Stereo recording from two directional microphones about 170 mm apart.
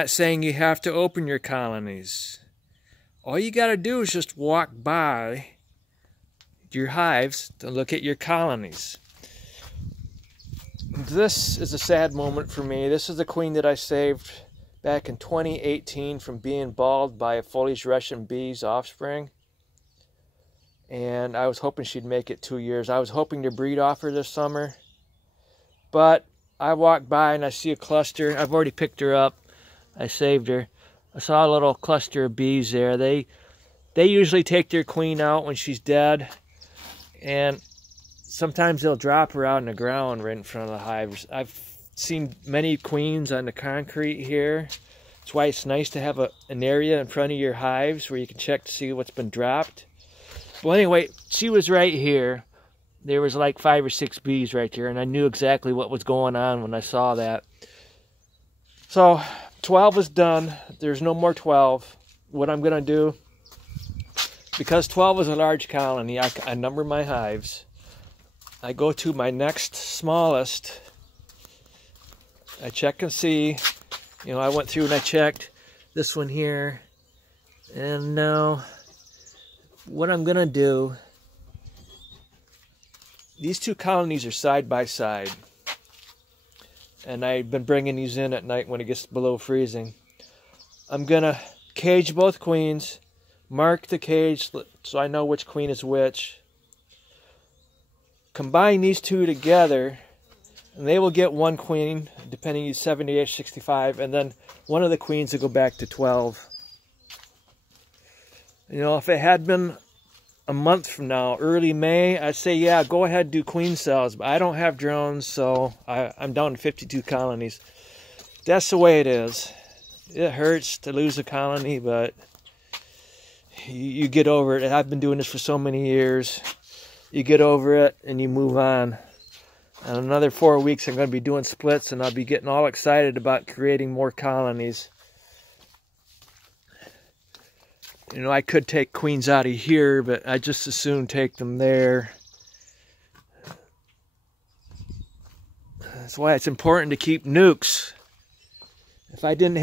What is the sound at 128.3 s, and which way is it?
Speech, 15° left (ahead or behind).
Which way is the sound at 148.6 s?
25° right (ahead or behind).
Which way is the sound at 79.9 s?
25° right (ahead or behind).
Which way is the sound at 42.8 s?
5° left (ahead or behind).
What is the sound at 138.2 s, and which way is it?
Speech, 5° left (ahead or behind).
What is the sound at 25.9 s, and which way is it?
Speech, centre (ahead or behind).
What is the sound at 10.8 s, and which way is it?
Speech, 5° right (ahead or behind).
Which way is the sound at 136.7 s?
5° left (ahead or behind).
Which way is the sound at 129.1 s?
Centre (ahead or behind).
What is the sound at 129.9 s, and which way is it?
Speech, centre (ahead or behind).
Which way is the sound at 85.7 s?
10° right (ahead or behind).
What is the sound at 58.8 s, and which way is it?
Speech, centre (ahead or behind).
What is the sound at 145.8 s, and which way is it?
Speech, 20° right (ahead or behind).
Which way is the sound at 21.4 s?
Centre (ahead or behind).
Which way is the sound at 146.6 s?
Centre (ahead or behind).